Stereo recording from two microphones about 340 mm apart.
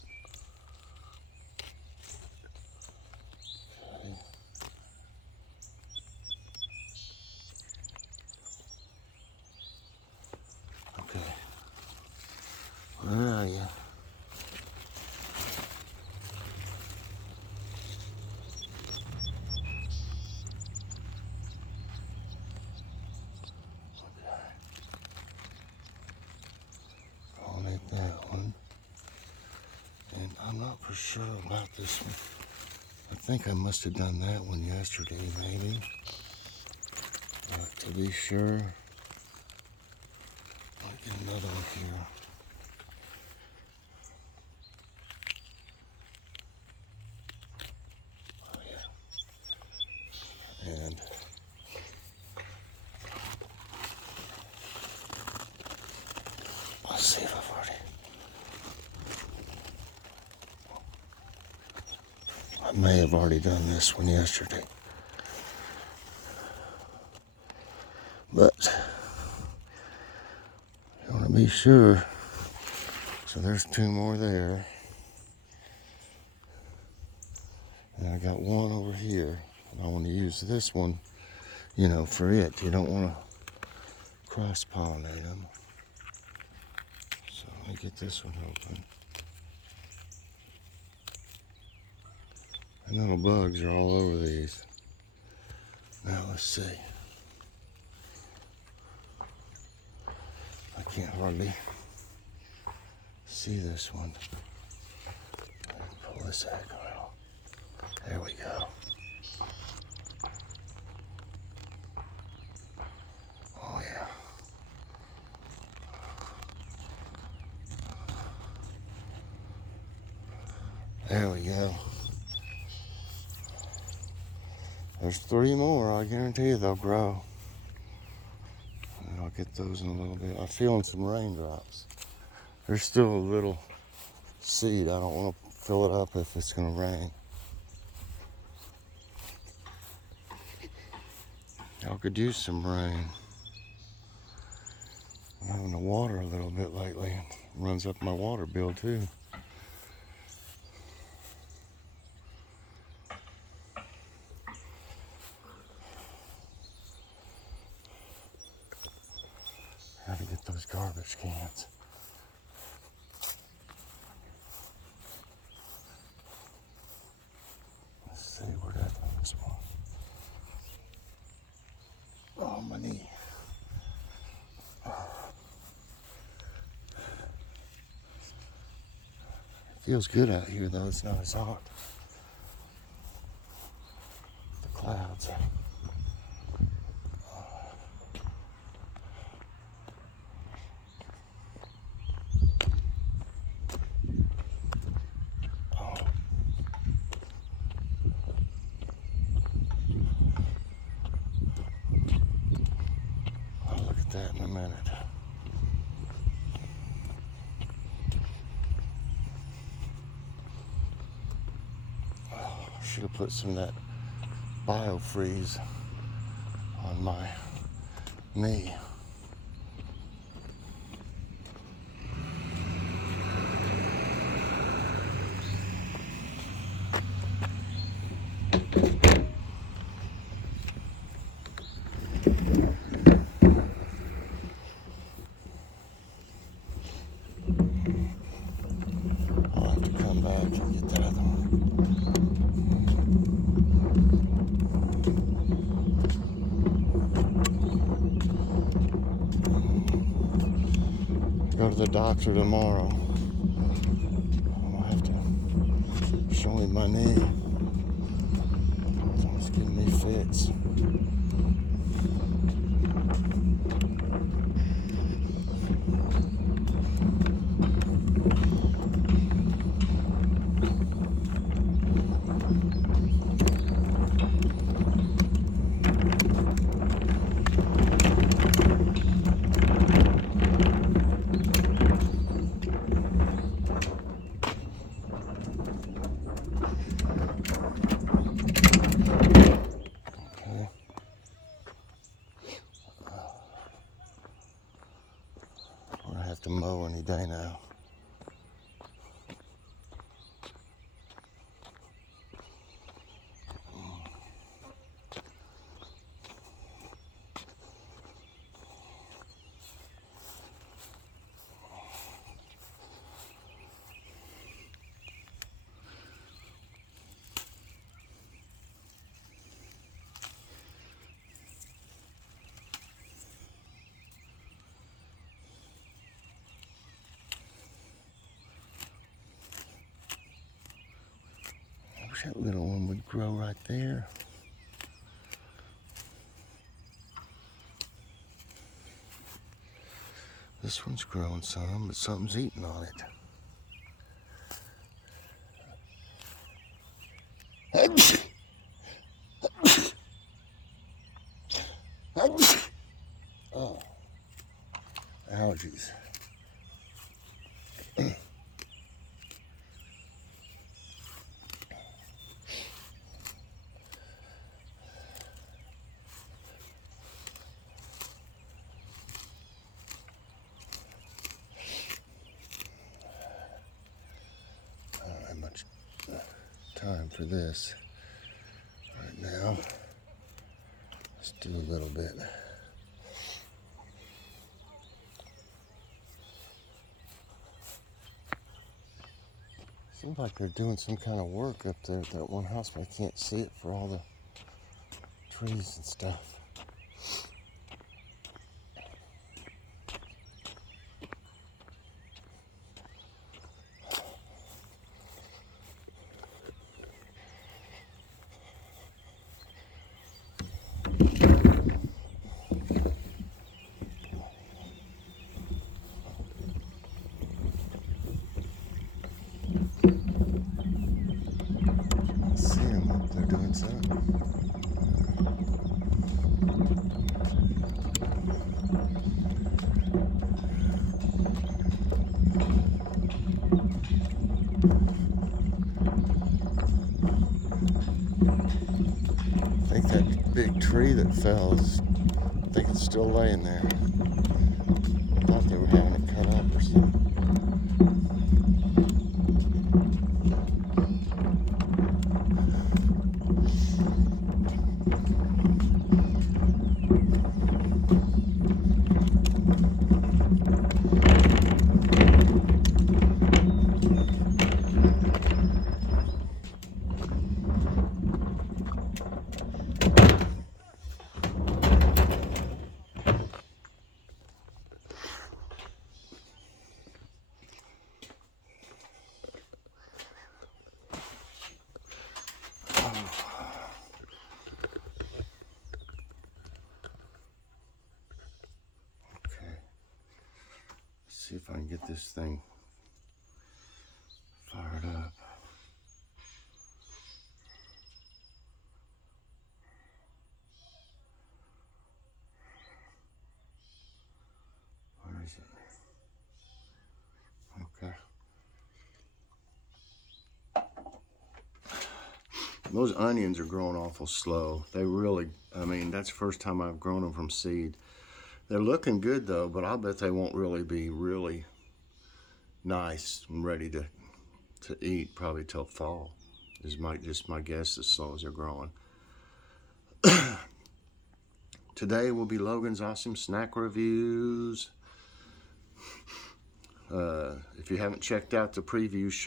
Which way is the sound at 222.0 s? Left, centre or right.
Right.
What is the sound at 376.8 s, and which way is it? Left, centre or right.
Speech, left.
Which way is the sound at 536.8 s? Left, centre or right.
Centre.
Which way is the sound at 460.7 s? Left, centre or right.
Centre.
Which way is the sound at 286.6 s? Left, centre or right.
Left.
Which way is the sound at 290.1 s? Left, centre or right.
Centre.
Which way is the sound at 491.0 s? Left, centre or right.
Centre.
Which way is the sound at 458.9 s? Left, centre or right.
Centre.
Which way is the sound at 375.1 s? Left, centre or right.
Left.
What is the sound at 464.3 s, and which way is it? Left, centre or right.
Mechanisms, centre.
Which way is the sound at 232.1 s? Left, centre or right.
Left.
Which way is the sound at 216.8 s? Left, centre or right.
Centre.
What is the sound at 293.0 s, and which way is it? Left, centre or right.
Dog, centre.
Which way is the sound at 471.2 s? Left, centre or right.
Left.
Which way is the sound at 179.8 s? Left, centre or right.
Centre.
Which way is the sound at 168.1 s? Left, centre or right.
Centre.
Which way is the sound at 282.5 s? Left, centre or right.
Left.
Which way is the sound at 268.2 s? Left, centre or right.
Left.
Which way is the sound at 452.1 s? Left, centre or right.
Centre.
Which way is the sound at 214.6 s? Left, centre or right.
Centre.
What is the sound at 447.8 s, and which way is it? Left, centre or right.
Clip-clop, centre.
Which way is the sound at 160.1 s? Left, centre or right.
Centre.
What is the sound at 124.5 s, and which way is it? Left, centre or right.
Speech, centre.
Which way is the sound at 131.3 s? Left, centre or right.
Right.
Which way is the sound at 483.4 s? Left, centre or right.
Centre.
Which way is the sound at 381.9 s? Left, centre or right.
Centre.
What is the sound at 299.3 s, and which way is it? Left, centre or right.
Walk, centre.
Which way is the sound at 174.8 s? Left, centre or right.
Centre.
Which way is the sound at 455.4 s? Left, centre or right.
Centre.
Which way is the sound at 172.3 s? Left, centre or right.
Left.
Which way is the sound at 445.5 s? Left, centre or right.
Centre.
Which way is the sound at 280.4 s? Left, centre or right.
Left.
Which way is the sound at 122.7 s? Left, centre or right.
Left.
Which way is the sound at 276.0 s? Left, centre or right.
Centre.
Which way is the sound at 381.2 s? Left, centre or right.
Left.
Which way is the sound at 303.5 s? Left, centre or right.
Centre.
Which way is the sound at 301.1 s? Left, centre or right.
Centre.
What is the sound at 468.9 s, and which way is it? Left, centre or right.
Door, left.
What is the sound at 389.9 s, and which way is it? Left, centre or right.
Speech, left.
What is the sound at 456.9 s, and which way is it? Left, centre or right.
Music, centre.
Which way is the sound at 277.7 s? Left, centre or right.
Left.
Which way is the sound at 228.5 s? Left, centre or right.
Left.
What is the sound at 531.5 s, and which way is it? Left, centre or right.
Speech, centre.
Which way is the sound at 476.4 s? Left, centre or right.
Centre.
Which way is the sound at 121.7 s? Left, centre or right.
Centre.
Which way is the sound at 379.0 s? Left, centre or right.
Left.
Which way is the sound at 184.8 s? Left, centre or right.
Centre.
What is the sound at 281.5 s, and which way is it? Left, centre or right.
Mechanisms, centre.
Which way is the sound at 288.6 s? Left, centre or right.
Left.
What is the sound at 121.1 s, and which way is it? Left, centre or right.
Speech, centre.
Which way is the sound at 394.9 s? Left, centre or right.
Centre.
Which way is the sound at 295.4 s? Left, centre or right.
Centre.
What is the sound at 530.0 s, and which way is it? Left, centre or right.
Speech, centre.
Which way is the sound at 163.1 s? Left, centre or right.
Centre.